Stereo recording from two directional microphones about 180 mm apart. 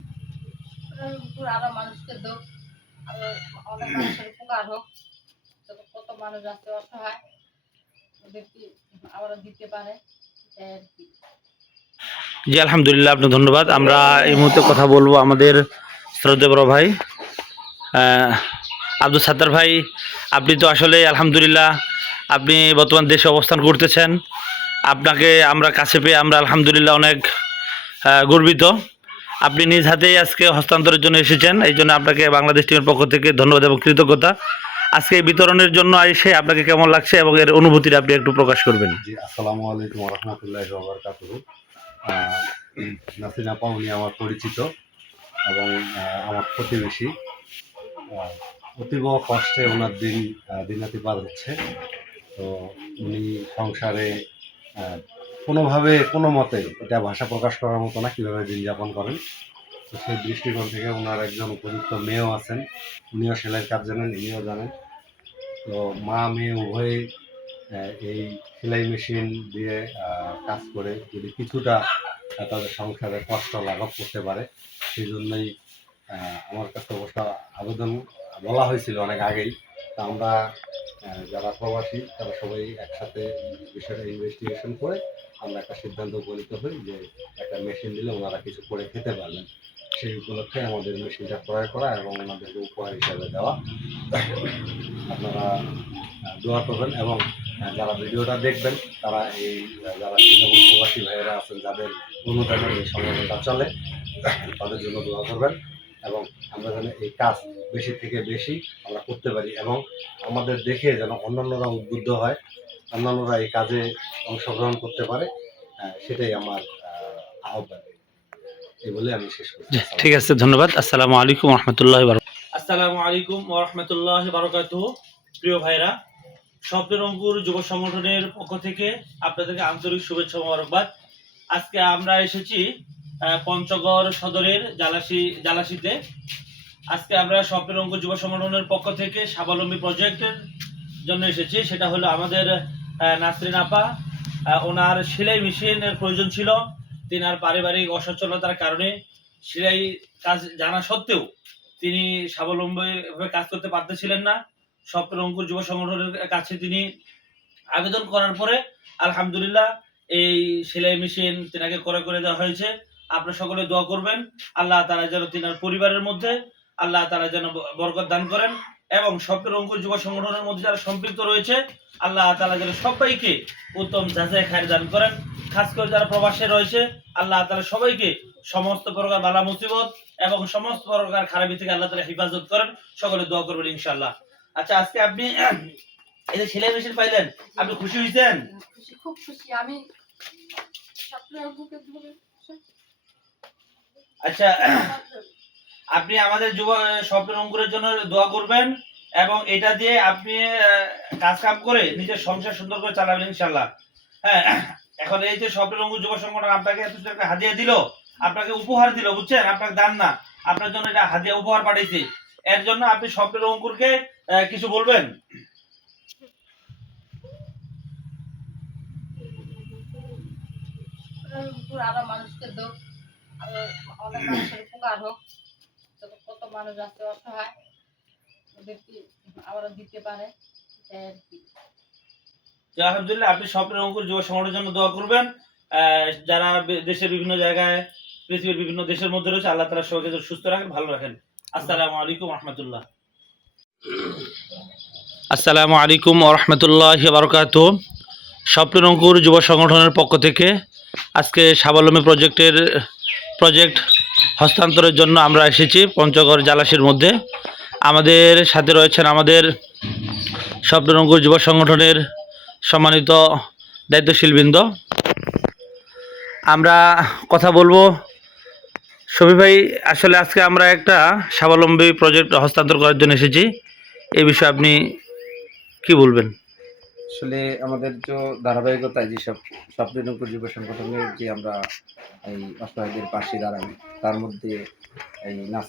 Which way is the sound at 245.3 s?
Centre (ahead or behind).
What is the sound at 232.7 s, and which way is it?
Speech, 35° right (ahead or behind).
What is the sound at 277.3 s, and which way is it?
Speech, 30° right (ahead or behind).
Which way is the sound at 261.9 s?
5° right (ahead or behind).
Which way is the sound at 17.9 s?
5° right (ahead or behind).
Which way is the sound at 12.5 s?
5° right (ahead or behind).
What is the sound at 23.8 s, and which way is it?
A man's voice, 10° right (ahead or behind).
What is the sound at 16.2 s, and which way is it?
A man's voice, 5° right (ahead or behind).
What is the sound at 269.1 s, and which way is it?
Speech, 10° right (ahead or behind).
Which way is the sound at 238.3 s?
35° right (ahead or behind).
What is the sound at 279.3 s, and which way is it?
Speech, 35° right (ahead or behind).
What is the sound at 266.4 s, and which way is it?
Speech, 10° right (ahead or behind).